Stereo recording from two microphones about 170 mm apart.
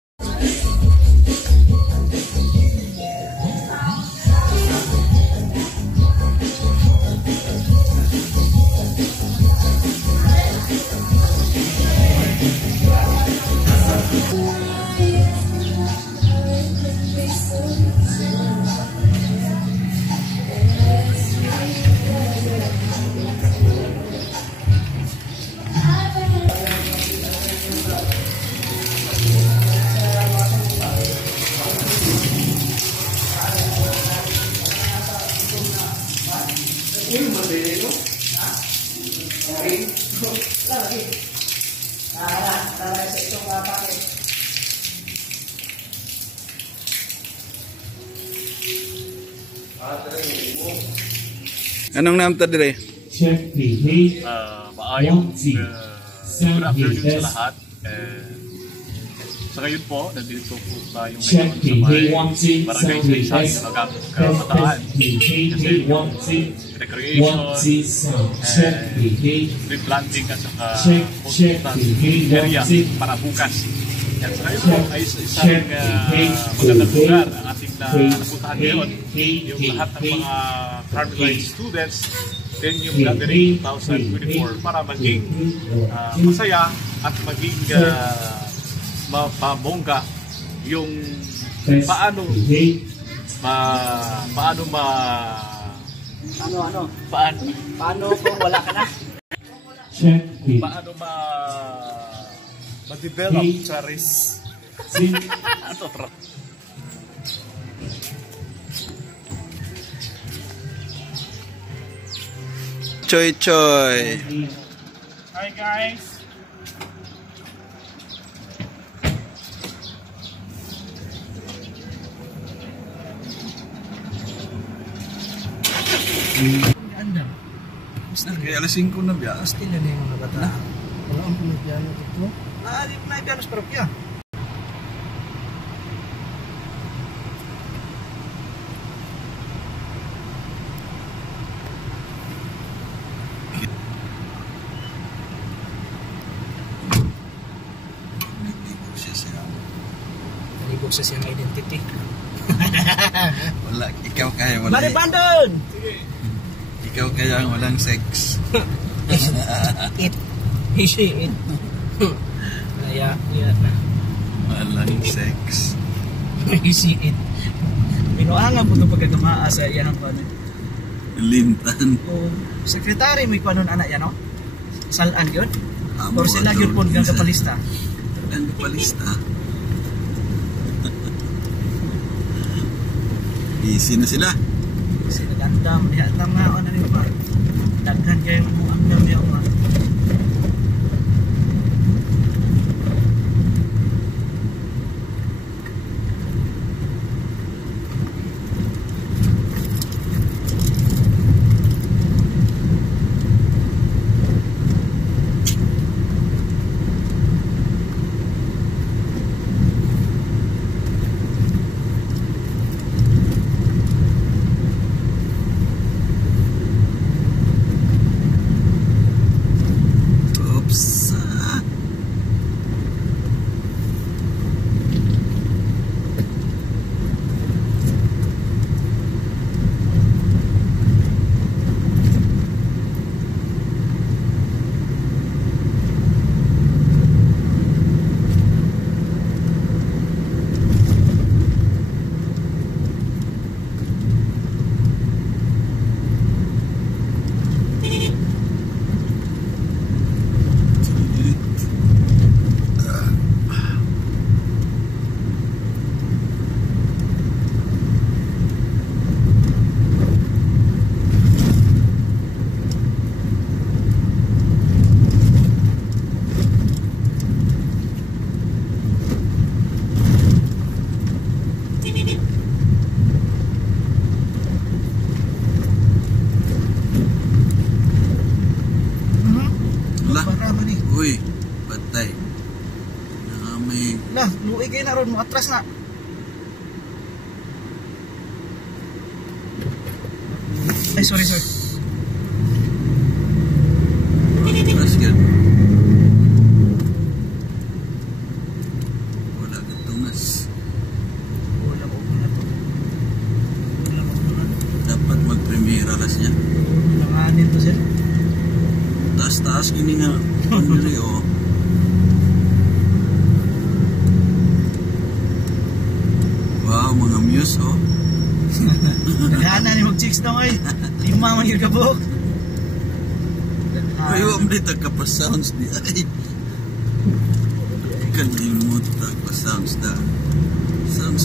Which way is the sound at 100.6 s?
10° right (ahead or behind).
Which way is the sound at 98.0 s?
15° left (ahead or behind).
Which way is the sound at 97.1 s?
5° right (ahead or behind).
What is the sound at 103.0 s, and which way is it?
Speech, 15° right (ahead or behind).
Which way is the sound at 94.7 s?
10° right (ahead or behind).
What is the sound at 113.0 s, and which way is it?
Speech, 5° left (ahead or behind).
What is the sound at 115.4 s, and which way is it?
Speech, centre (ahead or behind).